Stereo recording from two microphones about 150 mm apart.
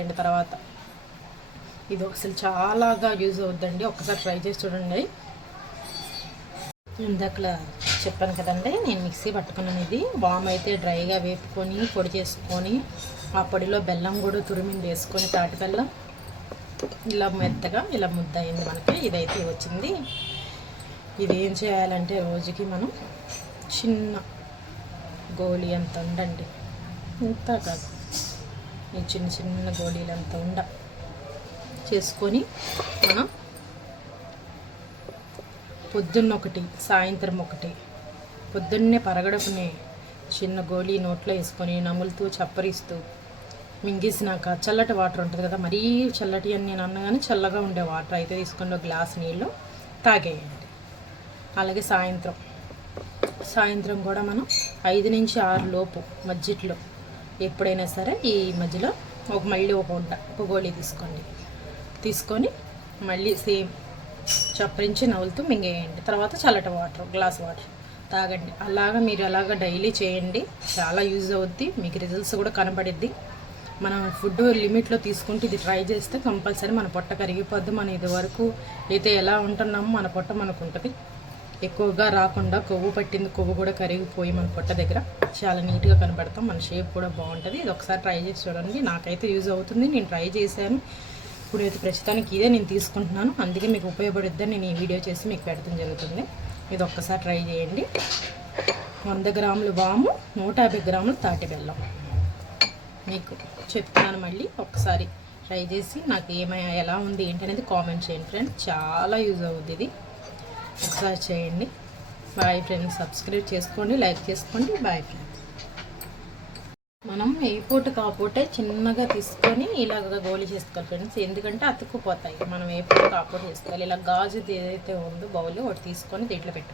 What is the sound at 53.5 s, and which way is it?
Speech, 35° right (ahead or behind).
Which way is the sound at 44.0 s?
40° right (ahead or behind).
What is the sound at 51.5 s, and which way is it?
Speech, 40° right (ahead or behind).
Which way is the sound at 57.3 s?
40° right (ahead or behind).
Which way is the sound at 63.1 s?
40° right (ahead or behind).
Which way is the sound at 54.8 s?
40° right (ahead or behind).